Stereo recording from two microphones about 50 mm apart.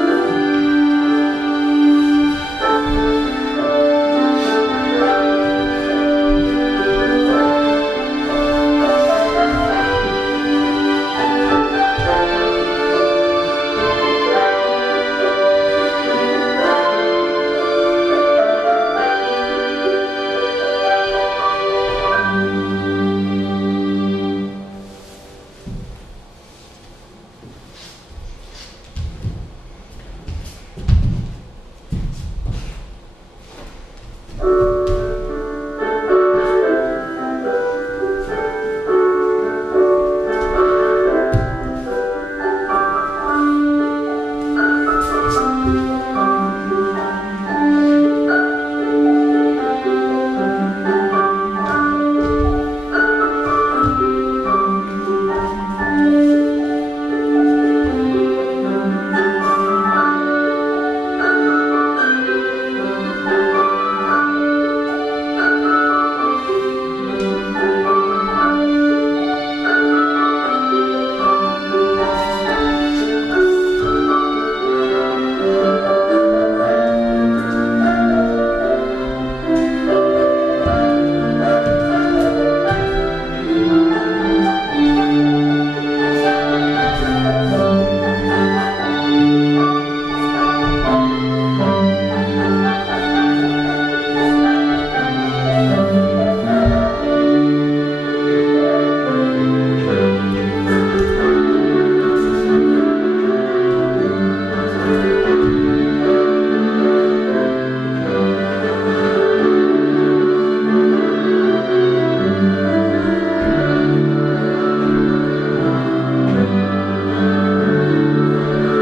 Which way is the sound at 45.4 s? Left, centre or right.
Centre.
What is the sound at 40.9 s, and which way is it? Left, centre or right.
Music, centre.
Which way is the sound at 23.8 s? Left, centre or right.
Centre.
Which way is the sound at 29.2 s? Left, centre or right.
Left.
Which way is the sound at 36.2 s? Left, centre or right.
Centre.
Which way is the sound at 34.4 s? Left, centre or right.
Centre.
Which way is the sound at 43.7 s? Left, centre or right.
Centre.